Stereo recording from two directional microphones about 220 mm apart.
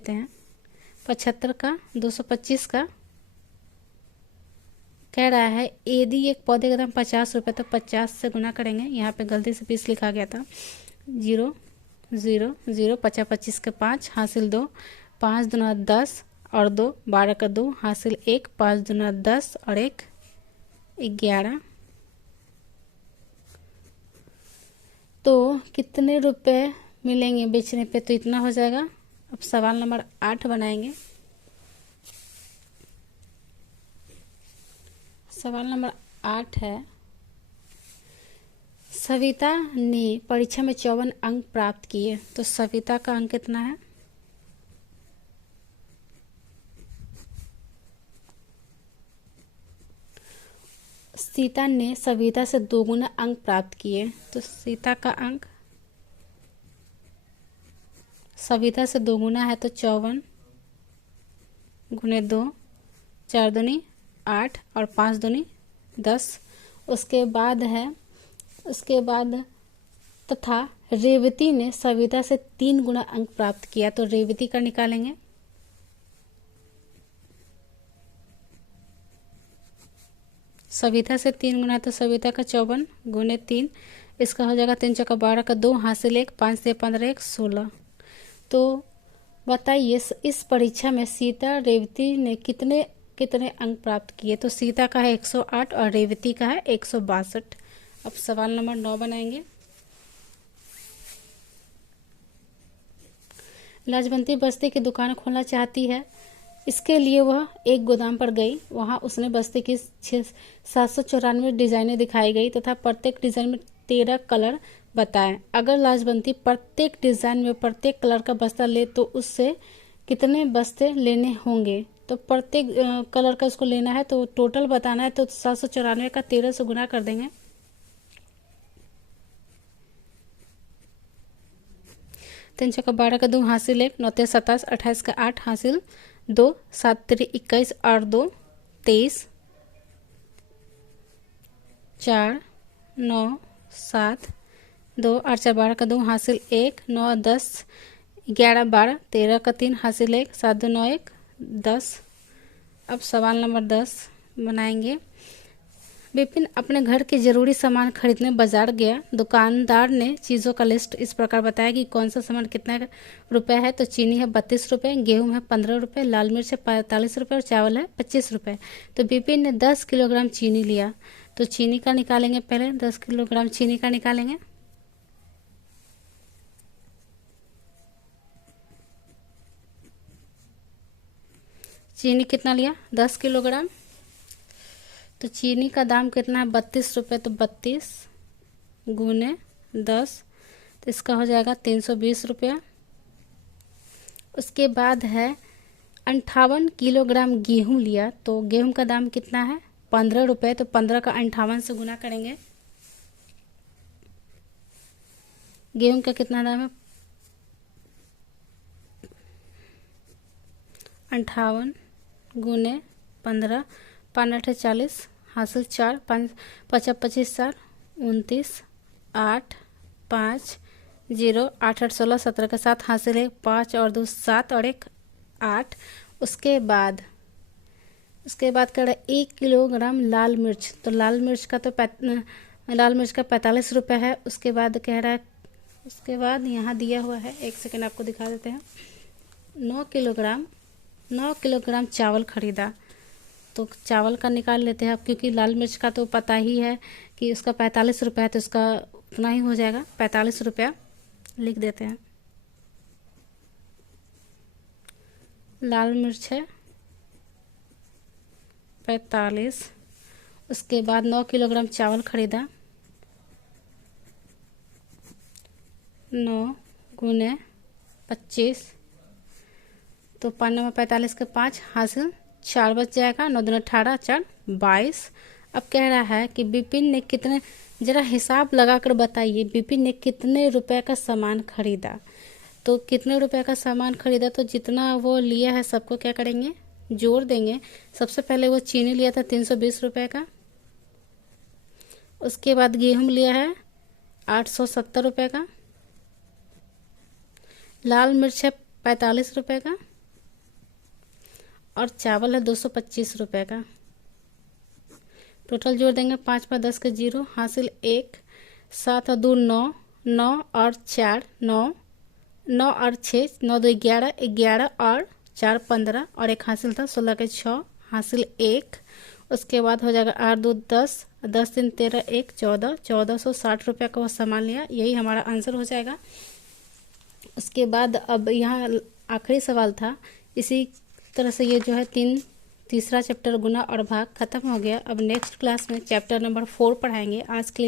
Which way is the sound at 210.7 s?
50° left (ahead or behind).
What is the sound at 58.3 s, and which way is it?
Speech, 35° left (ahead or behind).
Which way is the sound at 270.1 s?
35° left (ahead or behind).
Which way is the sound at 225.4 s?
50° left (ahead or behind).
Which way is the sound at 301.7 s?
45° left (ahead or behind).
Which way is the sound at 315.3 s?
45° left (ahead or behind).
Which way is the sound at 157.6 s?
45° left (ahead or behind).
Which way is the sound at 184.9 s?
40° left (ahead or behind).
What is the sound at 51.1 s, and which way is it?
Speech, 30° left (ahead or behind).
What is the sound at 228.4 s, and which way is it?
A woman's voice, 40° left (ahead or behind).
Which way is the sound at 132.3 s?
40° left (ahead or behind).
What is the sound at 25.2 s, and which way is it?
A woman's voice, 30° left (ahead or behind).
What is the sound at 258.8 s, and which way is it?
A woman's voice, 50° left (ahead or behind).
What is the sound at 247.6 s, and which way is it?
A woman's voice, 40° left (ahead or behind).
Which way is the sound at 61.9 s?
35° left (ahead or behind).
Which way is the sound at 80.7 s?
40° left (ahead or behind).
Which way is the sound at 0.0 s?
45° left (ahead or behind).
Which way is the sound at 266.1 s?
35° left (ahead or behind).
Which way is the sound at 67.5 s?
30° left (ahead or behind).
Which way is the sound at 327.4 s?
30° left (ahead or behind).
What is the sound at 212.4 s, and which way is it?
A woman's voice, 50° left (ahead or behind).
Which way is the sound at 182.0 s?
45° left (ahead or behind).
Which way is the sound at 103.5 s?
35° left (ahead or behind).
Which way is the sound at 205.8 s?
45° left (ahead or behind).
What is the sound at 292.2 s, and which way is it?
A woman's voice, 40° left (ahead or behind).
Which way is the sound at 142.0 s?
45° left (ahead or behind).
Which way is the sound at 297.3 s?
45° left (ahead or behind).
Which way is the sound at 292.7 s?
45° left (ahead or behind).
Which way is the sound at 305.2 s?
40° left (ahead or behind).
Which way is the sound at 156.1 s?
45° left (ahead or behind).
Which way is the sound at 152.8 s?
45° left (ahead or behind).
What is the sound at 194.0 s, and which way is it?
A woman's voice, 40° left (ahead or behind).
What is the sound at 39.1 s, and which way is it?
A woman's voice, 30° left (ahead or behind).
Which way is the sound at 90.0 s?
30° left (ahead or behind).